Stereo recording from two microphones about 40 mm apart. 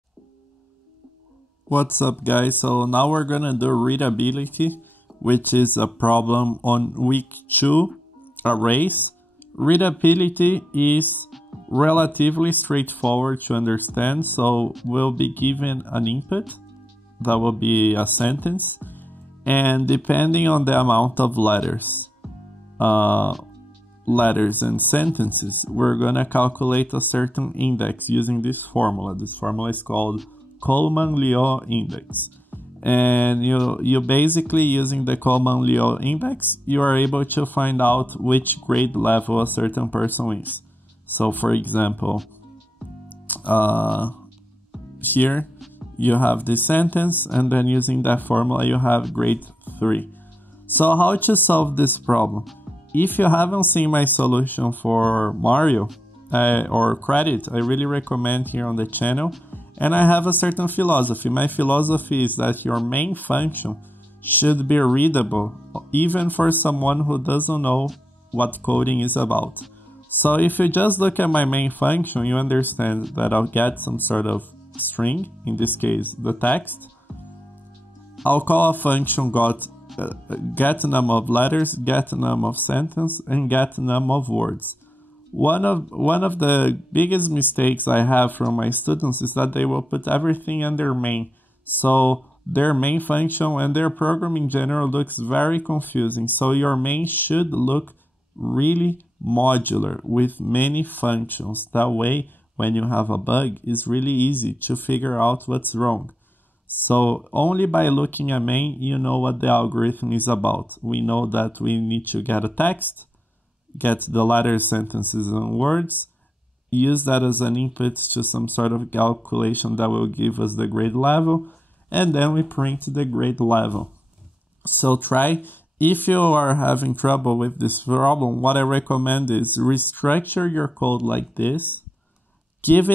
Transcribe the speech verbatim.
What's up, guys? So now we're gonna do readability, which is a problem on week two arrays. Readability is relatively straightforward to understand, so we'll be given an input that will be a sentence, and depending on the amount of letters uh, letters and sentences, we're gonna calculate a certain index using this formula. This formula is called Coleman-Liu index, and you you basically using the Coleman-Liu index, you are able to find out which grade level a certain person is. So for example, uh, here you have this sentence, and then using that formula you have grade three. So how to solve this problem? If you haven't seen my solution for Mario uh, or credit, I really recommend here on the channel. And I have a certain philosophy. My philosophy is that your main function should be readable, even for someone who doesn't know what coding is about. So if you just look at my main function, you understand that I'll get some sort of string, in this case the text. I'll call a function got uh, get num of letters, get num of sentence, and get num of words. One of one of the biggest mistakes I have from my students is that they will put everything under main. So their main function and their program in general looks very confusing. So your main should look really modular with many functions. That way, when you have a bug, it's really easy to figure out what's wrong. So only by looking at main, you know what the algorithm is about. We know that we need to get a text, get the letters, sentences, and words, use that as an input to some sort of calculation that will give us the grade level, and then we print the grade level. So try, if you are having trouble with this problem, what I recommend is restructure your code like this, give it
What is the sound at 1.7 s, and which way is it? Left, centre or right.
Speech, left.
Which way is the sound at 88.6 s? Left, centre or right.
Left.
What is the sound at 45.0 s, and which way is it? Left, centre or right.
A man's voice, left.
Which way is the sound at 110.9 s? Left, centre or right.
Left.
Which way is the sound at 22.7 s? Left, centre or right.
Left.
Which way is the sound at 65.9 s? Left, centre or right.
Left.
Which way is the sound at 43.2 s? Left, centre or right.
Left.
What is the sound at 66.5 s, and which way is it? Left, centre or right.
Speech, left.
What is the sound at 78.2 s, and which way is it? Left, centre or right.
Speech, left.